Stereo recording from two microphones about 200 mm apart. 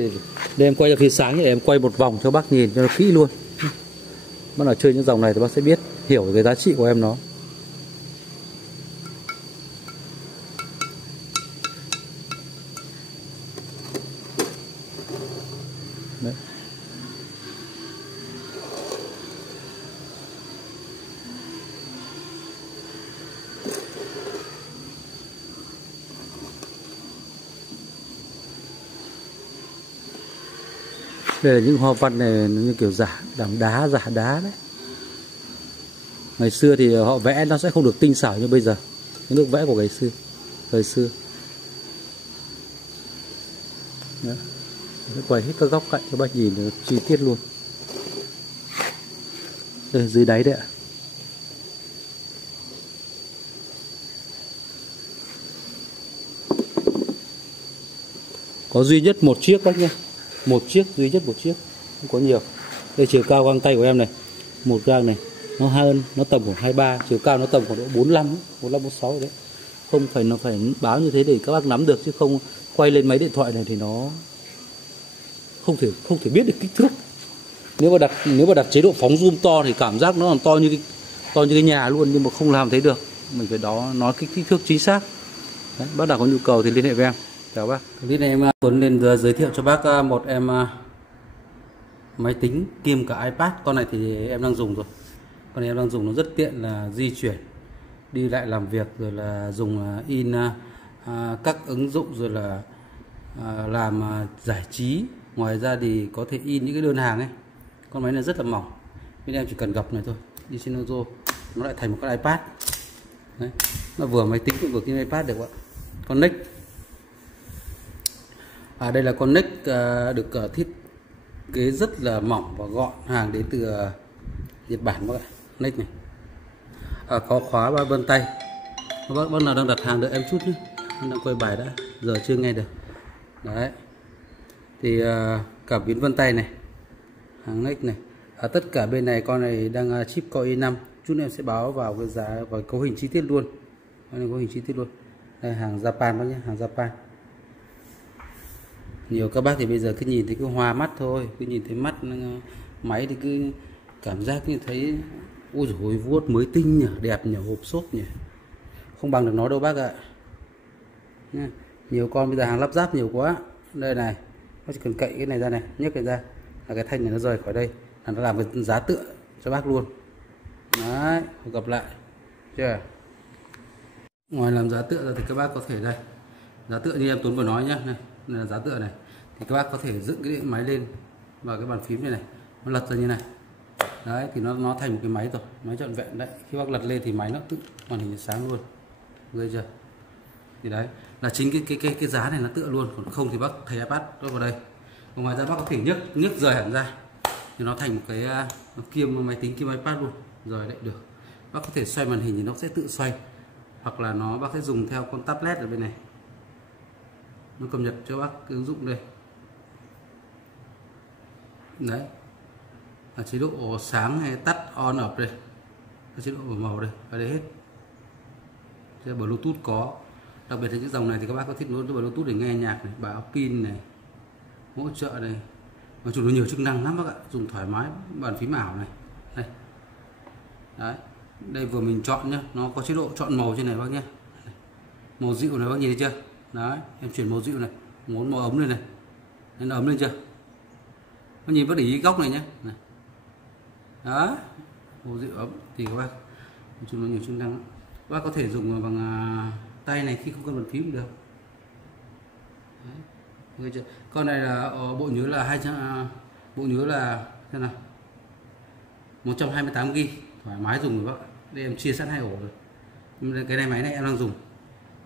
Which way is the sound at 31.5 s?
15° right (ahead or behind).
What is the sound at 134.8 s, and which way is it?
A man's voice, 20° right (ahead or behind).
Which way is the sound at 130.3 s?
Centre (ahead or behind).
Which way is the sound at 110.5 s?
25° right (ahead or behind).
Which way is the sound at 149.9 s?
20° right (ahead or behind).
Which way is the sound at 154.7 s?
25° right (ahead or behind).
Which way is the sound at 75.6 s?
35° right (ahead or behind).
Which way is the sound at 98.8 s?
25° right (ahead or behind).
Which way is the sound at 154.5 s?
25° right (ahead or behind).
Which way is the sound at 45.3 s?
20° left (ahead or behind).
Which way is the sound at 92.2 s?
30° right (ahead or behind).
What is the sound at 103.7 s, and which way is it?
Speech, 30° right (ahead or behind).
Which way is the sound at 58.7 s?
25° right (ahead or behind).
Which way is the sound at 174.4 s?
60° right (ahead or behind).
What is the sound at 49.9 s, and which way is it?
Speech, 15° left (ahead or behind).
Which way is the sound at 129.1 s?
20° right (ahead or behind).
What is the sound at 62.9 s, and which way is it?
Speech, 35° right (ahead or behind).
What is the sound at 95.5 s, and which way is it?
Speech, 30° right (ahead or behind).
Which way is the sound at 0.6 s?
40° right (ahead or behind).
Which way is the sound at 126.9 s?
20° right (ahead or behind).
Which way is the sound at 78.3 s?
25° right (ahead or behind).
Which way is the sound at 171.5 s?
30° right (ahead or behind).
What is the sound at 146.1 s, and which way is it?
Speech, centre (ahead or behind).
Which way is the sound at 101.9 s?
30° right (ahead or behind).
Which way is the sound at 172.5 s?
20° right (ahead or behind).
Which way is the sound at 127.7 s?
Centre (ahead or behind).